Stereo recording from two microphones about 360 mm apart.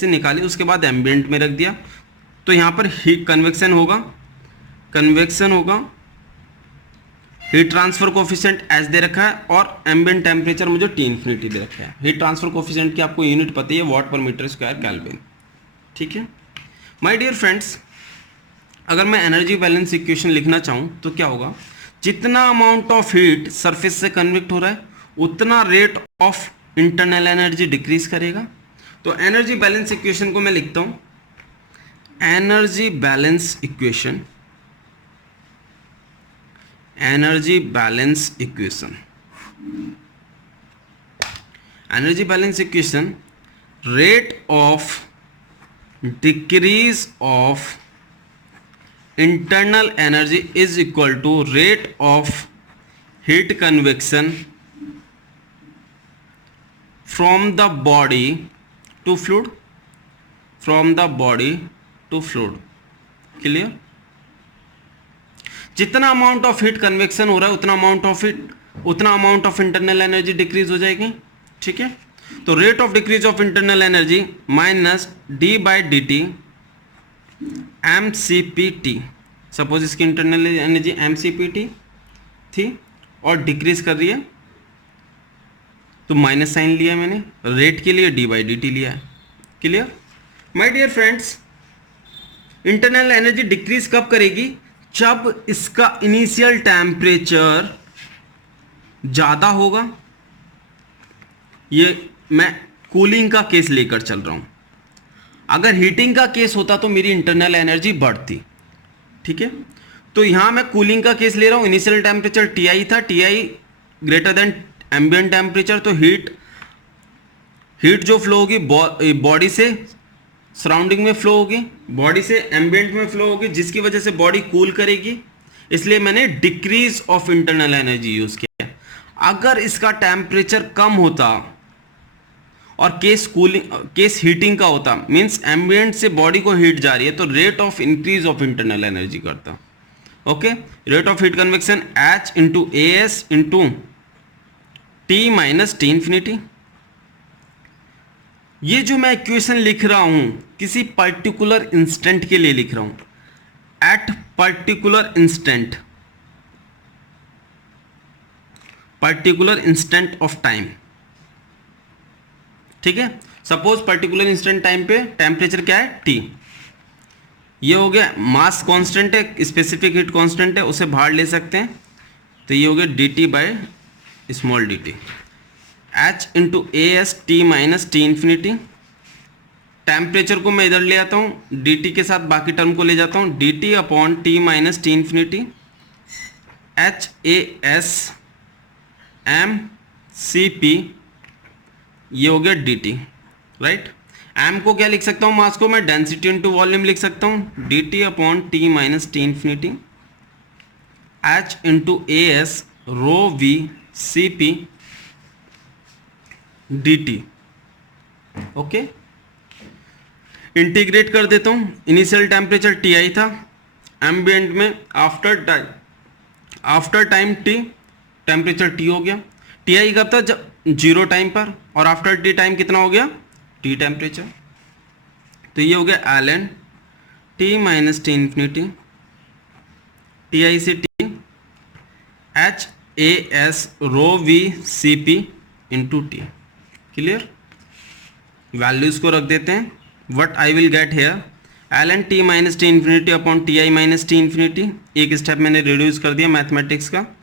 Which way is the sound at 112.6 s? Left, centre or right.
Right.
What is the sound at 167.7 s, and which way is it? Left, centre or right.
Speech, right.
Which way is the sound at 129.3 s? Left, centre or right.
Right.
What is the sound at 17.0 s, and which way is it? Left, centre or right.
A man's voice, right.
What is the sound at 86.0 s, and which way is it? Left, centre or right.
A man's voice, right.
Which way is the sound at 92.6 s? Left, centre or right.
Right.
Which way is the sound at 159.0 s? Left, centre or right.
Right.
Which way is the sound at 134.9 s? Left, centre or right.
Right.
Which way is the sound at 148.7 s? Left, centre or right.
Right.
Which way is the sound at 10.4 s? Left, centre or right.
Centre.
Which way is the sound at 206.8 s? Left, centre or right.
Right.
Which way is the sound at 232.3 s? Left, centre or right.
Right.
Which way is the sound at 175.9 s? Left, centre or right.
Right.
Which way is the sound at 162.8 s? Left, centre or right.
Right.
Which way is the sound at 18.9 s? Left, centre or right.
Right.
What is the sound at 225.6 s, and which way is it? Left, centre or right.
A man's voice, right.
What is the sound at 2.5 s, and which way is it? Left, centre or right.
A man's voice, right.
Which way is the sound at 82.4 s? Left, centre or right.
Centre.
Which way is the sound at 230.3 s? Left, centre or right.
Right.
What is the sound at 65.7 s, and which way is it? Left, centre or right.
A man's voice, right.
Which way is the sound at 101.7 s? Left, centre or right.
Right.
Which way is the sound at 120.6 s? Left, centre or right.
Right.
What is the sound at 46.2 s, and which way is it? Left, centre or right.
A man's voice, right.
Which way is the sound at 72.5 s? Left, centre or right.
Right.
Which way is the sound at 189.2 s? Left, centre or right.
Right.